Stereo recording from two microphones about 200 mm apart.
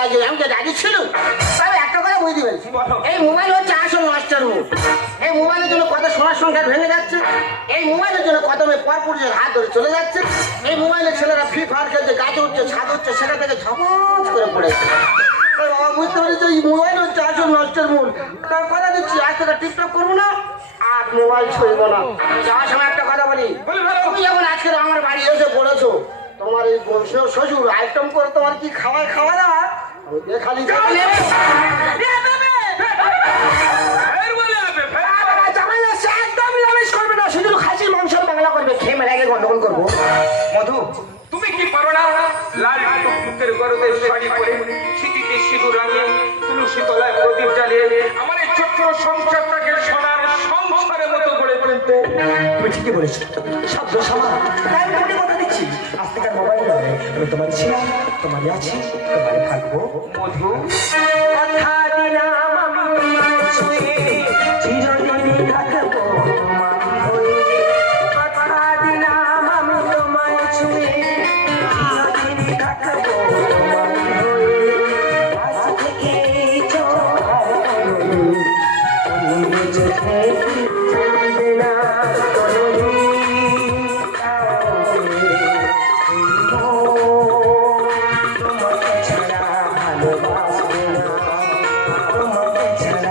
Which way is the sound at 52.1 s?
60° right (ahead or behind).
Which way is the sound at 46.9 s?
65° right (ahead or behind).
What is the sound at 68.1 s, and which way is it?
Music, 65° right (ahead or behind).